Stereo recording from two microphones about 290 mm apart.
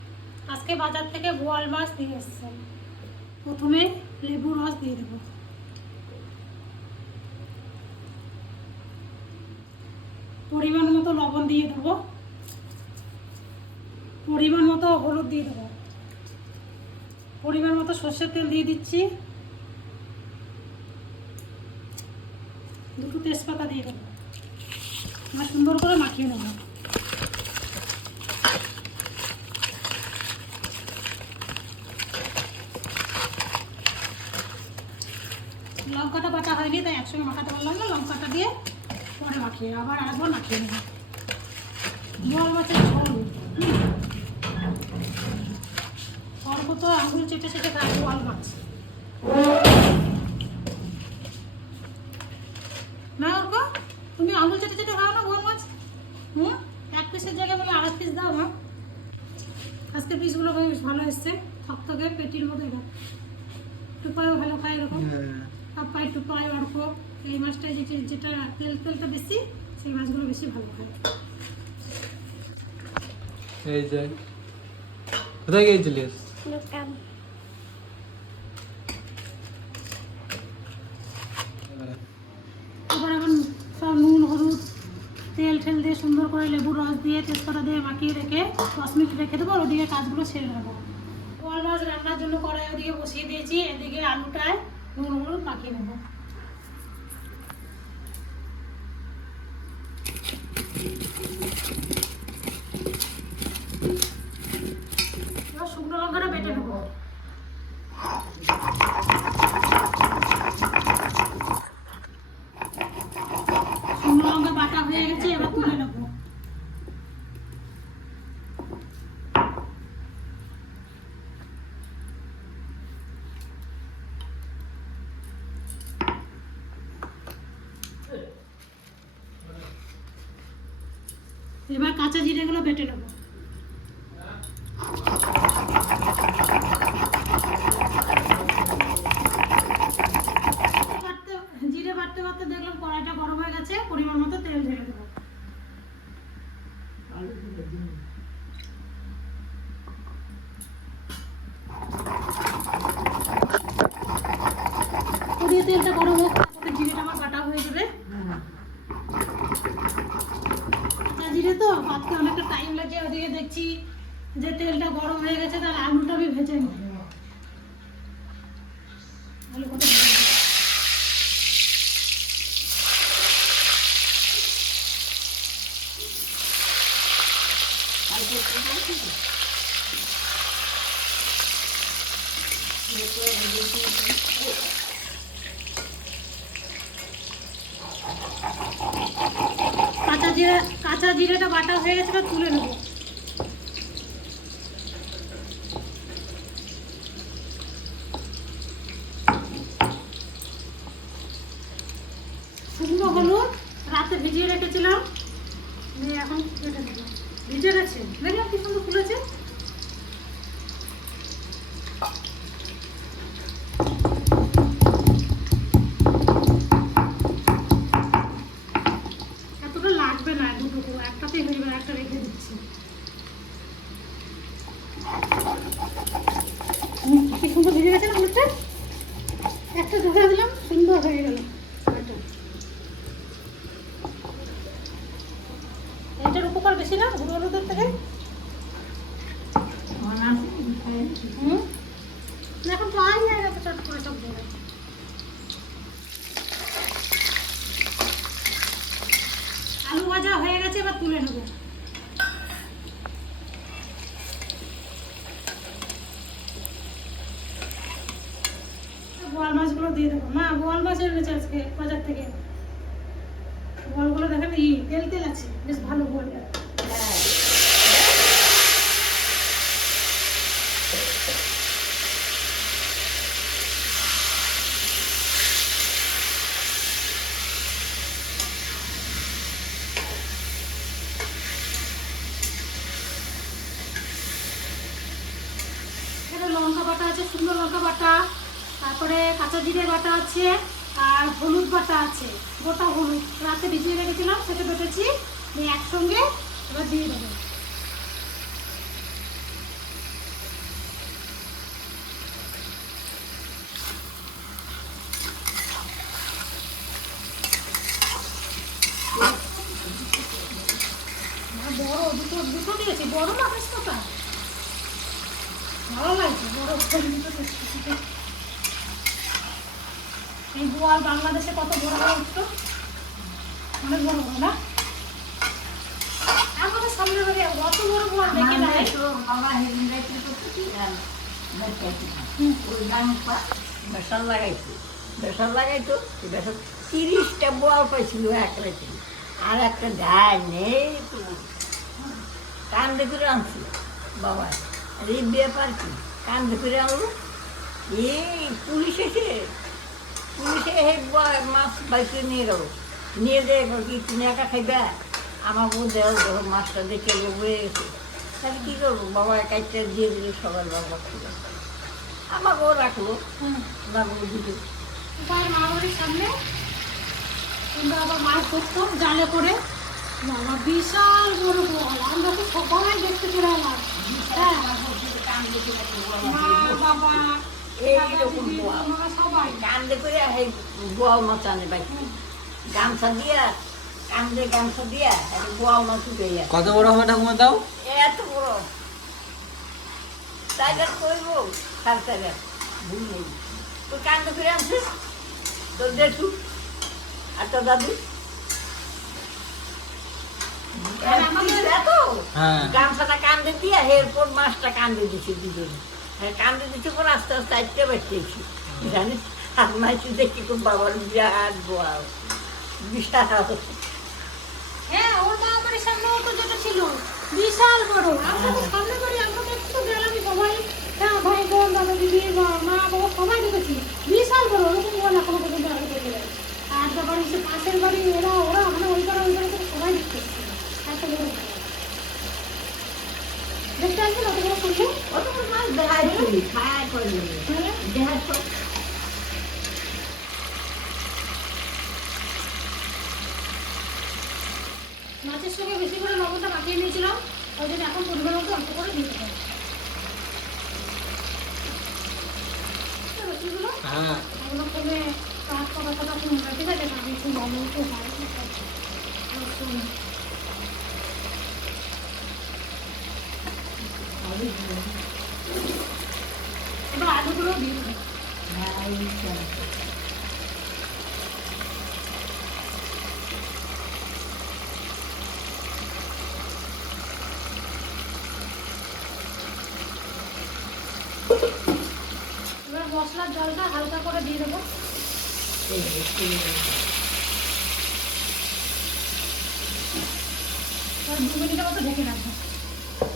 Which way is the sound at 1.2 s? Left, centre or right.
Centre.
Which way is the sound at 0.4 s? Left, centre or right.
Centre.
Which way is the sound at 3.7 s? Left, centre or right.
Centre.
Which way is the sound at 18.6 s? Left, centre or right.
Centre.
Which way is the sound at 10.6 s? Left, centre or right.
Centre.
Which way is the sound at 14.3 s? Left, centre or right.
Centre.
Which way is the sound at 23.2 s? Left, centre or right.
Centre.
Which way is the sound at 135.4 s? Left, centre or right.
Right.